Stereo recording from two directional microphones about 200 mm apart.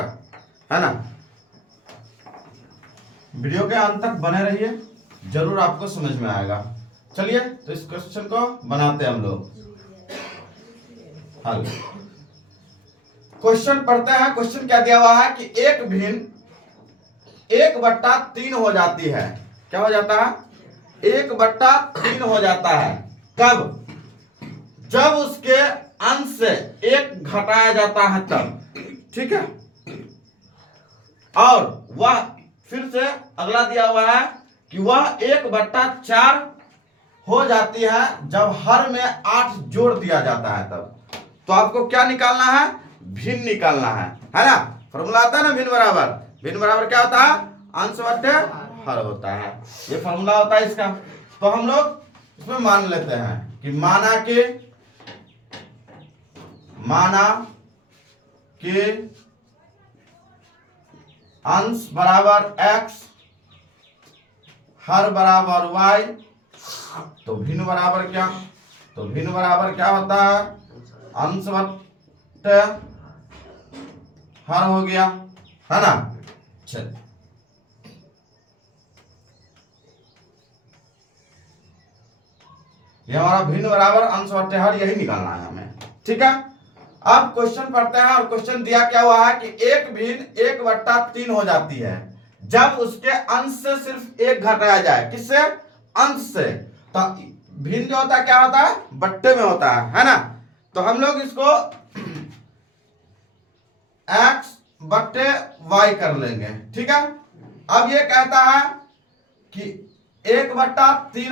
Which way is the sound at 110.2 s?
15° right (ahead or behind).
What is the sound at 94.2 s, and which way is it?
Speech, 15° right (ahead or behind).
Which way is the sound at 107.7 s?
15° right (ahead or behind).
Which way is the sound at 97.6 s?
20° right (ahead or behind).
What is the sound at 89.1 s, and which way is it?
Speech, 20° right (ahead or behind).